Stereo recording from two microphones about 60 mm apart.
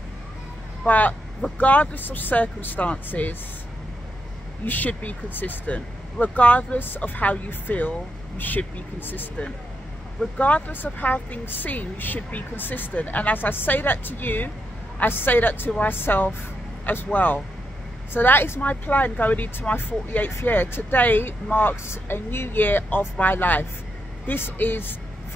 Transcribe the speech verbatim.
But regardless of circumstances, you should be consistent. Regardless of how you feel, you should be consistent. Regardless of how things seem, you should be consistent. And as I say that to you, I say that to myself as well. So that is my plan going into my forty-eighth year. Today marks a new year of my life. This is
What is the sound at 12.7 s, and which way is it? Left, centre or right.
Speech, left.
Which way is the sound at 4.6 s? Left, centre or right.
Left.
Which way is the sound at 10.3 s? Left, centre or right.
Left.